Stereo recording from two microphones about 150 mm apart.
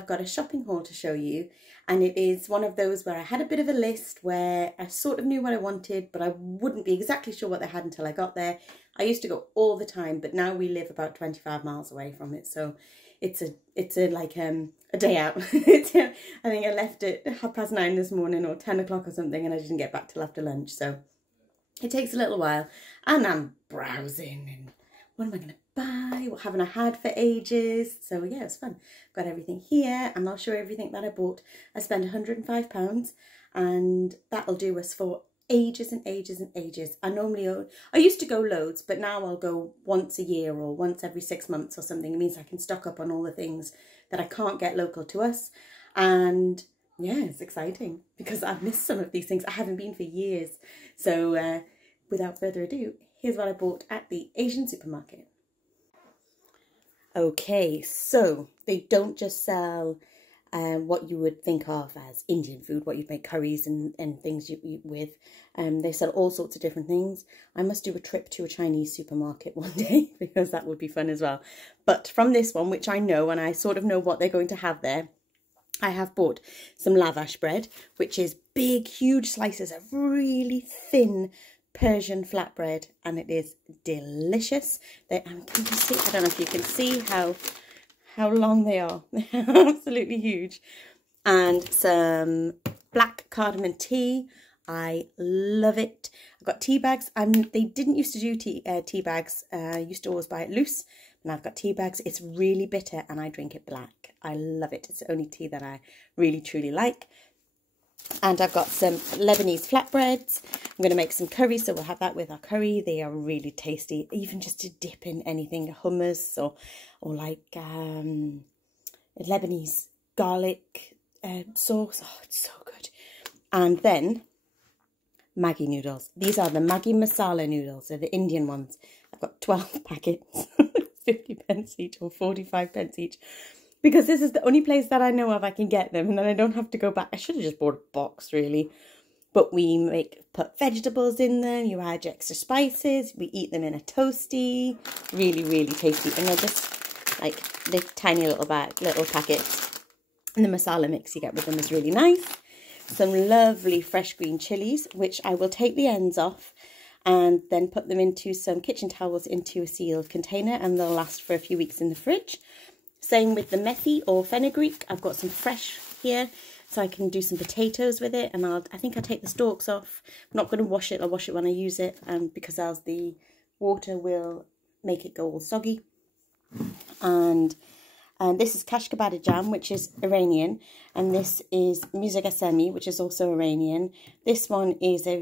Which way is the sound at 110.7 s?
5° left (ahead or behind).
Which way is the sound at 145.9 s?
15° left (ahead or behind).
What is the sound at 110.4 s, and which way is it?
Speech, 25° left (ahead or behind).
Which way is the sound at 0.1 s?
Centre (ahead or behind).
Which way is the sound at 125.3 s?
5° left (ahead or behind).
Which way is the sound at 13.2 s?
Centre (ahead or behind).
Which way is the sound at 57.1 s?
Centre (ahead or behind).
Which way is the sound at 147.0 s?
Centre (ahead or behind).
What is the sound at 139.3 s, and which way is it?
Speech, centre (ahead or behind).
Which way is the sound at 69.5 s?
25° left (ahead or behind).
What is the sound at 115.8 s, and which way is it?
A woman's voice, 5° left (ahead or behind).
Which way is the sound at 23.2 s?
Centre (ahead or behind).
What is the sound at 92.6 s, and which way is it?
Speech, centre (ahead or behind).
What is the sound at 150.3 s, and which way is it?
Speech, centre (ahead or behind).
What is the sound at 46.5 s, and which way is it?
Speech, 5° left (ahead or behind).